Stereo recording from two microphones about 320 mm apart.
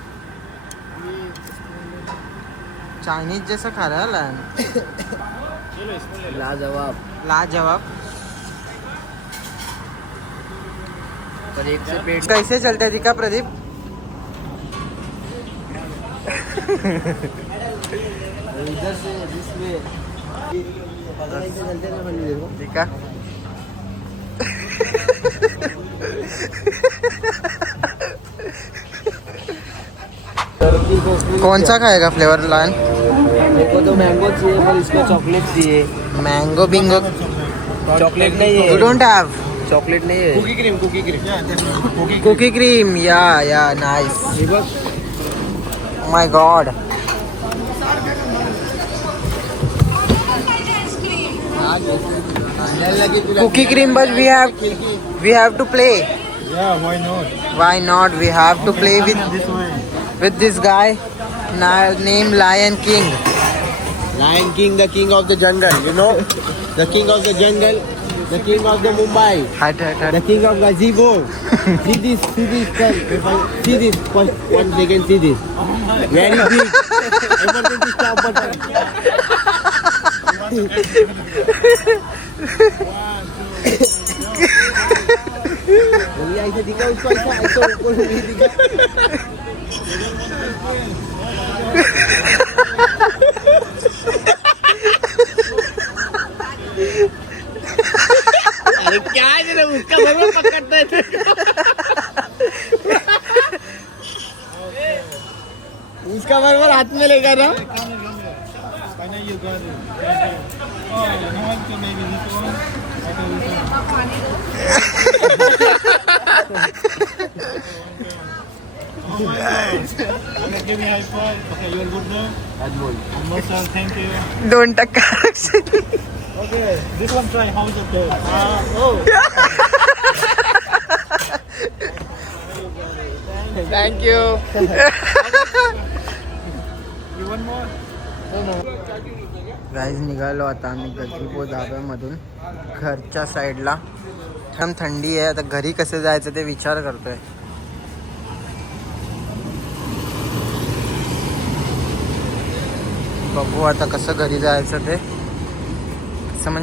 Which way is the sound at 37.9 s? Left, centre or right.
Right.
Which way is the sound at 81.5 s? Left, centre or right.
Centre.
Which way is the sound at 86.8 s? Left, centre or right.
Centre.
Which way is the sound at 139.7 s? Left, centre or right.
Centre.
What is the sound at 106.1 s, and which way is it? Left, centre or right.
A man's voice, left.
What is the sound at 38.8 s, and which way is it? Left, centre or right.
Speech, centre.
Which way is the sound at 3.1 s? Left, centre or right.
Centre.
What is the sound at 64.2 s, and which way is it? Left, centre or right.
Speech, left.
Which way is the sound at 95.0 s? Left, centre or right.
Centre.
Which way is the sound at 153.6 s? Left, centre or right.
Centre.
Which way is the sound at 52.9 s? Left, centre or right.
Centre.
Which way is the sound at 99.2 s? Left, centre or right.
Left.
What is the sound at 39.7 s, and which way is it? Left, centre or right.
Speech, right.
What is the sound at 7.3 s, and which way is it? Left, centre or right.
Speech, right.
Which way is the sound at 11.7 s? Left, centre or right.
Right.